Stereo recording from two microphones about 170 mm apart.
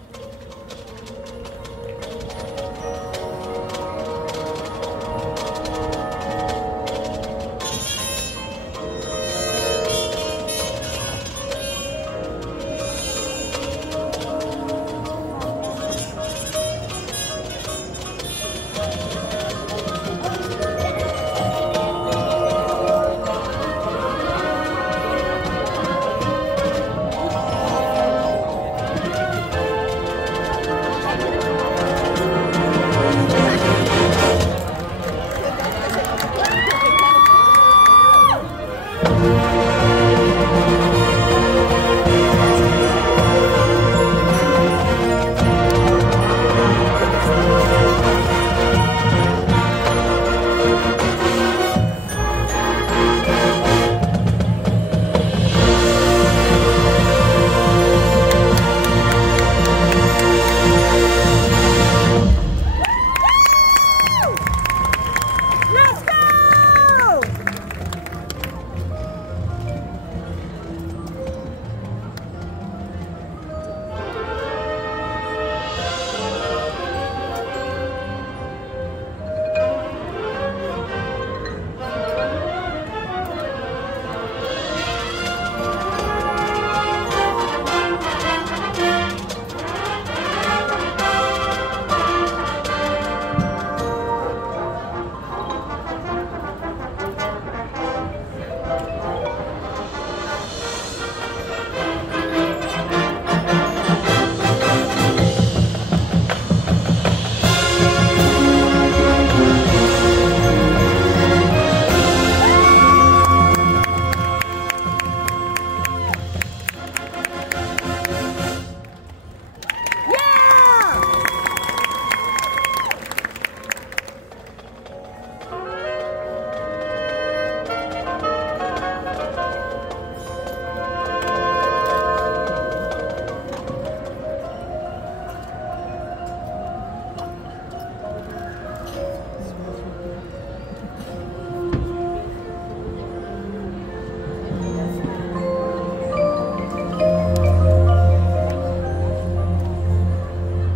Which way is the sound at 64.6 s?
65° left (ahead or behind).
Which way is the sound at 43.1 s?
10° left (ahead or behind).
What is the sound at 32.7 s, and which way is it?
Music, centre (ahead or behind).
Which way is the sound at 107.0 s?
5° right (ahead or behind).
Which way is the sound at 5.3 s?
Centre (ahead or behind).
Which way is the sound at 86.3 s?
Centre (ahead or behind).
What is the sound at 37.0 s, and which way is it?
Music, 75° left (ahead or behind).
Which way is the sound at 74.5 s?
5° left (ahead or behind).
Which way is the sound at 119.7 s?
70° left (ahead or behind).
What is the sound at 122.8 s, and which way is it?
Applause, 70° left (ahead or behind).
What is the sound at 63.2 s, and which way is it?
Crowd, 60° left (ahead or behind).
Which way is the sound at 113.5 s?
70° left (ahead or behind).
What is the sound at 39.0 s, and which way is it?
Music, centre (ahead or behind).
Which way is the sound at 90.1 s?
5° right (ahead or behind).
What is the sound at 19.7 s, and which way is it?
Music, centre (ahead or behind).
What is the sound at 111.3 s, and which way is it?
Music, 5° right (ahead or behind).